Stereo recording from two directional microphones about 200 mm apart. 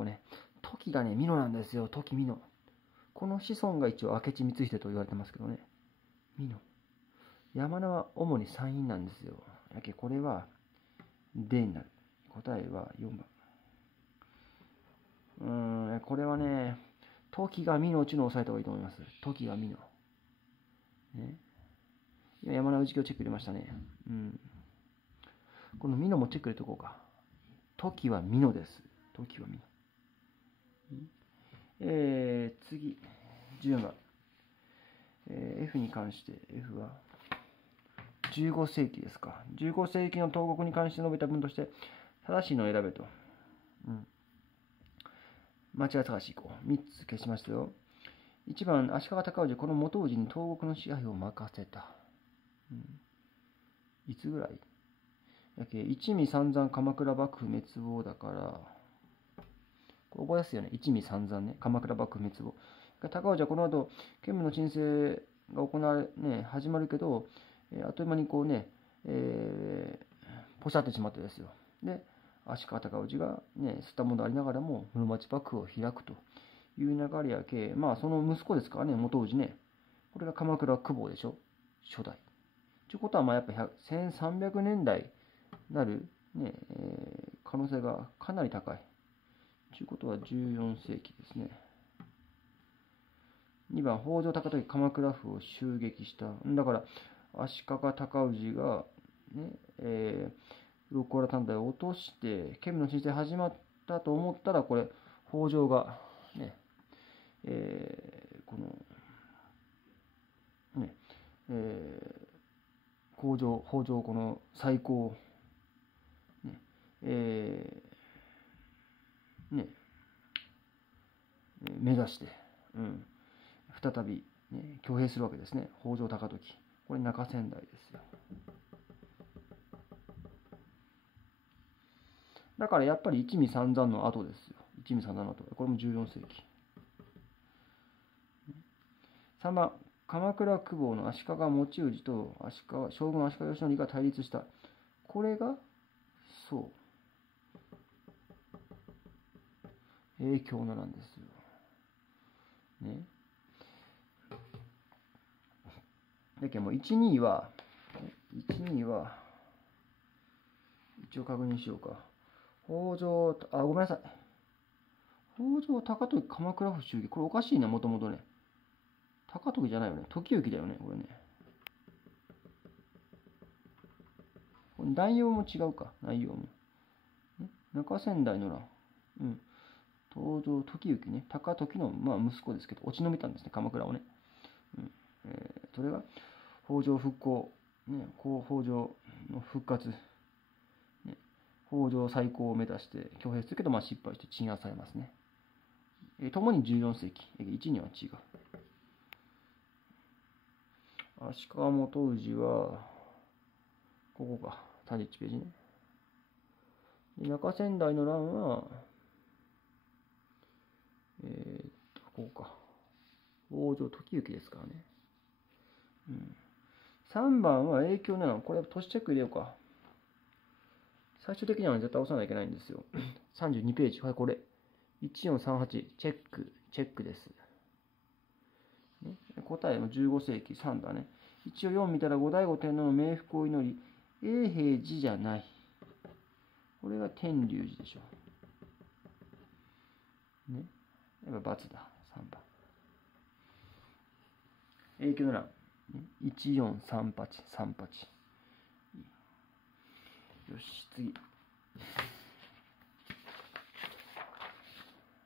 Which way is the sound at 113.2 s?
20° left (ahead or behind).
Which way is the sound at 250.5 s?
10° left (ahead or behind).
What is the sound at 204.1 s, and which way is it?
Speech, 20° left (ahead or behind).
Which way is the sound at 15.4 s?
25° left (ahead or behind).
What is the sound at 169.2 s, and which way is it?
Speech, 25° left (ahead or behind).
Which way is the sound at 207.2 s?
20° left (ahead or behind).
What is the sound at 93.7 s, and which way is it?
Speech, 20° left (ahead or behind).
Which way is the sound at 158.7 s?
15° left (ahead or behind).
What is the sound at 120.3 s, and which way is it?
Finger snapping, 20° left (ahead or behind).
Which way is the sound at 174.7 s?
20° left (ahead or behind).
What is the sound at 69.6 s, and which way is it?
Speech, 20° left (ahead or behind).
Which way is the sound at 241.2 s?
20° left (ahead or behind).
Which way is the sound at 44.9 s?
25° left (ahead or behind).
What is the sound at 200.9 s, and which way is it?
Speech, 30° left (ahead or behind).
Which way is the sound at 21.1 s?
20° left (ahead or behind).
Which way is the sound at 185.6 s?
20° left (ahead or behind).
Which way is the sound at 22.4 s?
20° left (ahead or behind).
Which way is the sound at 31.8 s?
20° left (ahead or behind).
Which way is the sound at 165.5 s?
20° left (ahead or behind).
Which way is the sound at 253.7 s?
35° left (ahead or behind).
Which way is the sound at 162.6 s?
20° left (ahead or behind).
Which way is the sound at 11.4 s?
20° left (ahead or behind).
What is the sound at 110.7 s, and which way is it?
Speech, 25° left (ahead or behind).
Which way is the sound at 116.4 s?
20° left (ahead or behind).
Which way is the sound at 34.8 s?
15° left (ahead or behind).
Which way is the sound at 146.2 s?
25° left (ahead or behind).